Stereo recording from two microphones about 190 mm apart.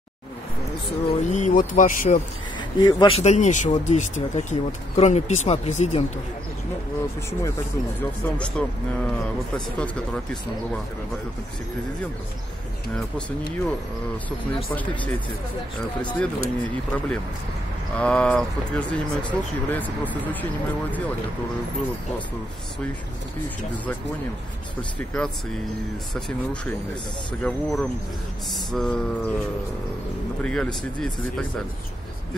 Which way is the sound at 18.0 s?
5° left (ahead or behind).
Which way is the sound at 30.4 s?
5° left (ahead or behind).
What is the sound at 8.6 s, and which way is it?
Speech, 5° left (ahead or behind).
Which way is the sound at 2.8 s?
25° left (ahead or behind).